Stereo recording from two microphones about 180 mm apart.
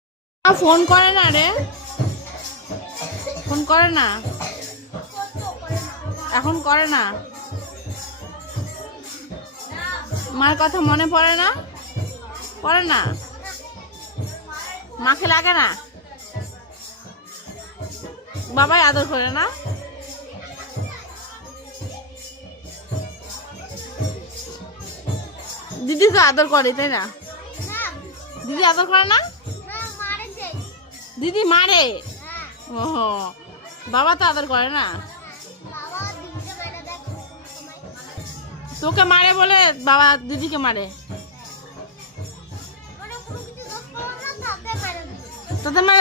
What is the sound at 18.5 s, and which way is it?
A woman's voice, 20° left (ahead or behind).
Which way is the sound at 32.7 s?
25° left (ahead or behind).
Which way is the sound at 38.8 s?
30° left (ahead or behind).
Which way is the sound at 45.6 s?
20° left (ahead or behind).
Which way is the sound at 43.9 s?
10° left (ahead or behind).